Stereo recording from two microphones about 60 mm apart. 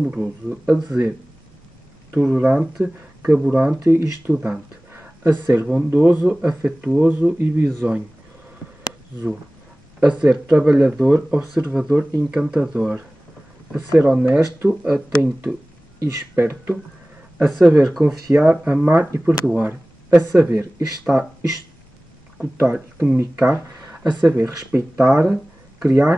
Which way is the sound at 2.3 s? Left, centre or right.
Right.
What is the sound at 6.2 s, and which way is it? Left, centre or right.
Speech, centre.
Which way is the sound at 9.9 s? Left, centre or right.
Right.